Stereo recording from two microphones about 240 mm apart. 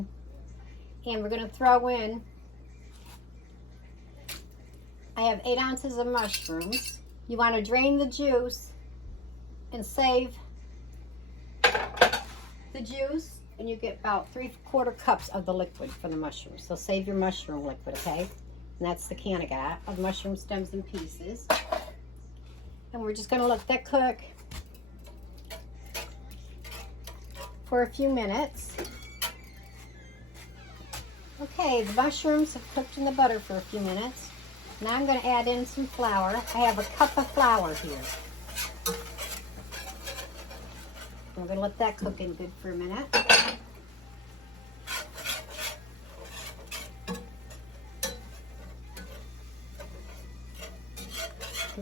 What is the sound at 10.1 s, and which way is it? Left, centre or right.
Speech, left.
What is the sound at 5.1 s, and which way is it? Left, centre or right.
Speech, left.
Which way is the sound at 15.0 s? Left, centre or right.
Left.